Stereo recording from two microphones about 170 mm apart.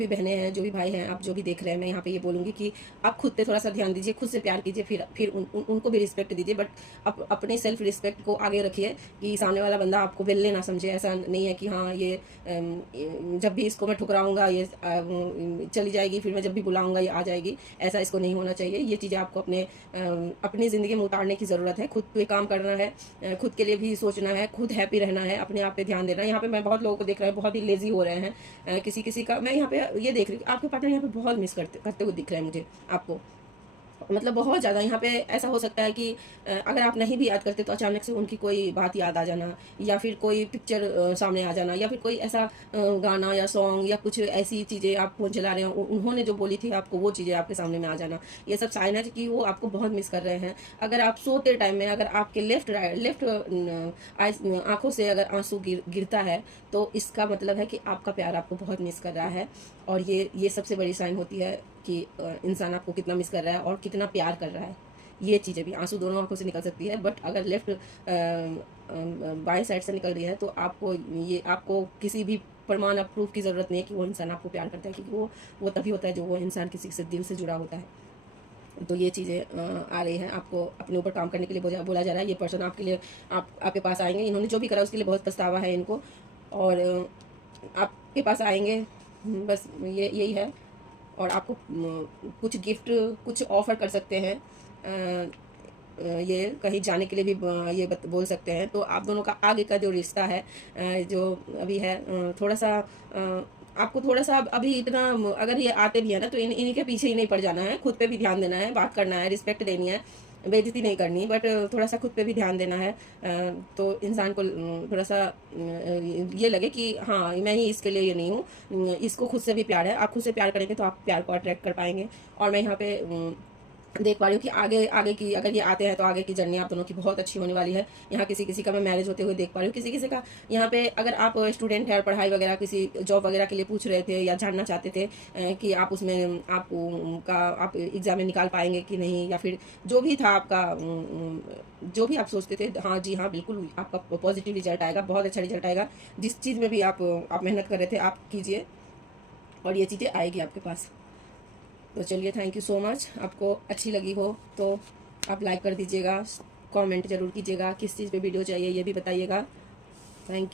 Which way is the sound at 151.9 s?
55° right (ahead or behind).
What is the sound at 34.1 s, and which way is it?
A woman's voice, 55° right (ahead or behind).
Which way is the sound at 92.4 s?
55° right (ahead or behind).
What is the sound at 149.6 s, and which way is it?
A woman's voice, 50° right (ahead or behind).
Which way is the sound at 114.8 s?
50° right (ahead or behind).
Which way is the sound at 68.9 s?
55° right (ahead or behind).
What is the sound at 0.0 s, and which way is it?
Speech, 55° right (ahead or behind).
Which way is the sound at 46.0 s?
60° right (ahead or behind).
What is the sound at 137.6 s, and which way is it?
A woman's voice, 55° right (ahead or behind).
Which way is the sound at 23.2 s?
55° right (ahead or behind).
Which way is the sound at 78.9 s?
55° right (ahead or behind).